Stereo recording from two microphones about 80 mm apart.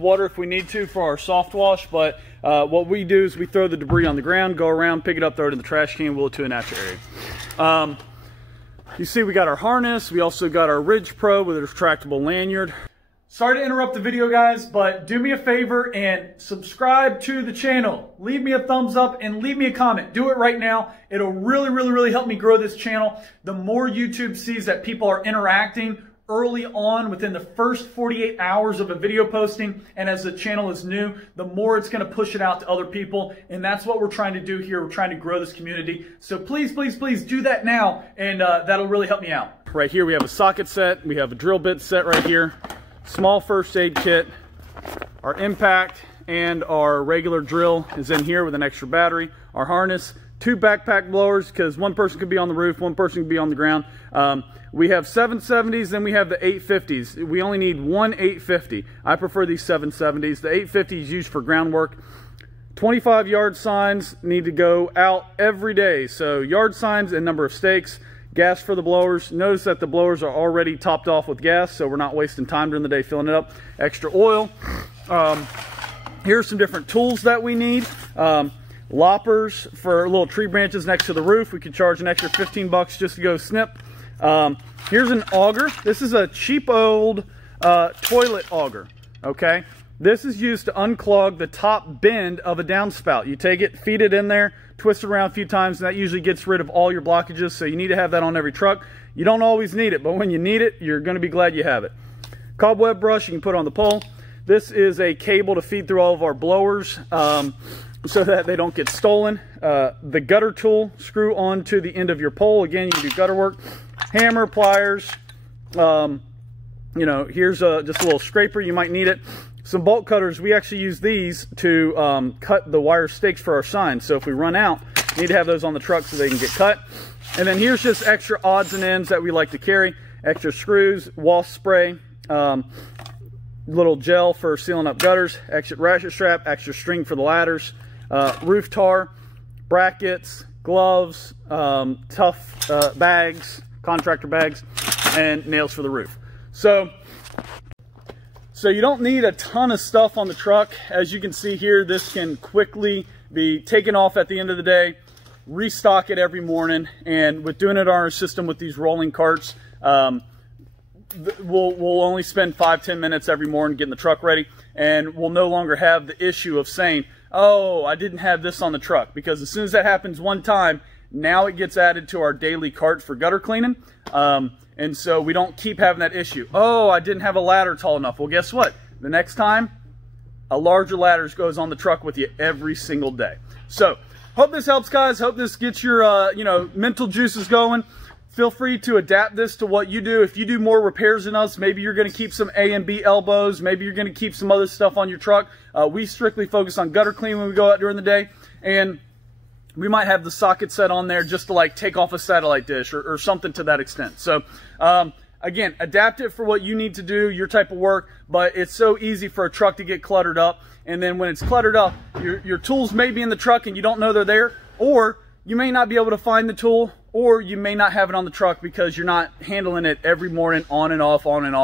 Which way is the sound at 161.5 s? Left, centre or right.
Right.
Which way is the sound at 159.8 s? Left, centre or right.
Right.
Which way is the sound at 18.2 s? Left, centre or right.
Right.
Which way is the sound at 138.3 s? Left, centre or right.
Centre.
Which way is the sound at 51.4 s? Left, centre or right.
Right.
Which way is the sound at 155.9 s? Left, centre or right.
Right.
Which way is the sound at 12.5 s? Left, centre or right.
Right.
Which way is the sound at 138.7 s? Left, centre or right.
Right.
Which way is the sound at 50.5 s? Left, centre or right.
Right.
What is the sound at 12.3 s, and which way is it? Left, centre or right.
Speech, right.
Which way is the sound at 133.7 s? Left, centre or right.
Right.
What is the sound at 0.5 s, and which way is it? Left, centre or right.
Speech, left.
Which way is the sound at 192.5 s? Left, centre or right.
Right.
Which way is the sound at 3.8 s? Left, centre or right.
Centre.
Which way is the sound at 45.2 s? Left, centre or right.
Centre.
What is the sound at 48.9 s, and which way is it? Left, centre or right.
A man's voice, right.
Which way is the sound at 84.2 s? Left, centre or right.
Right.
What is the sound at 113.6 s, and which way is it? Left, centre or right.
Speech, right.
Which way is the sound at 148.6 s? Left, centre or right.
Right.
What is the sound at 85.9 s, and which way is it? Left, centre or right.
Speech, centre.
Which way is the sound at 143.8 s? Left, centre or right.
Right.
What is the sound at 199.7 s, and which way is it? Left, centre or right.
A man's voice, right.